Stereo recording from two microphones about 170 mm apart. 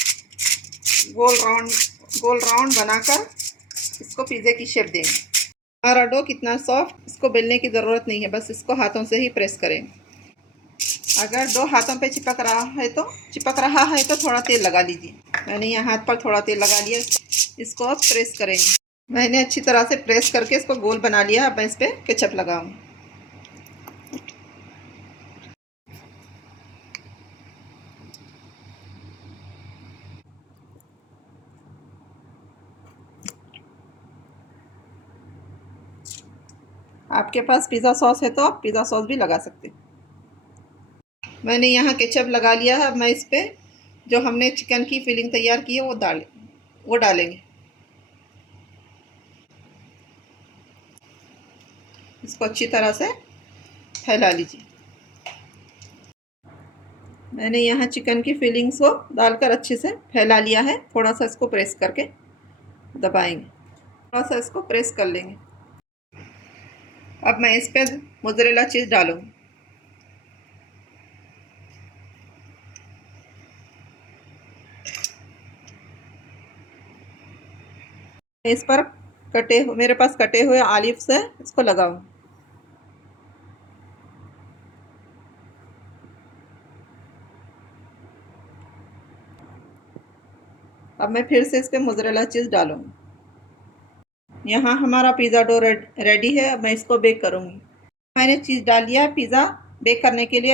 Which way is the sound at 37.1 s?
40° left (ahead or behind).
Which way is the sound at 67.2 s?
60° left (ahead or behind).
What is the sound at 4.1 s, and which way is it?
A woman's voice, 45° left (ahead or behind).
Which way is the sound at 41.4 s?
60° left (ahead or behind).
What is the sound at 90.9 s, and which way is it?
Speech, 55° left (ahead or behind).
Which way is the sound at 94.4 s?
45° left (ahead or behind).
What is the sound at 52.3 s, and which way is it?
Speech, 50° left (ahead or behind).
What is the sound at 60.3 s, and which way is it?
A woman's voice, 50° left (ahead or behind).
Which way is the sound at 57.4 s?
55° left (ahead or behind).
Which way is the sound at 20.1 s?
45° left (ahead or behind).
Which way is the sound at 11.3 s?
35° left (ahead or behind).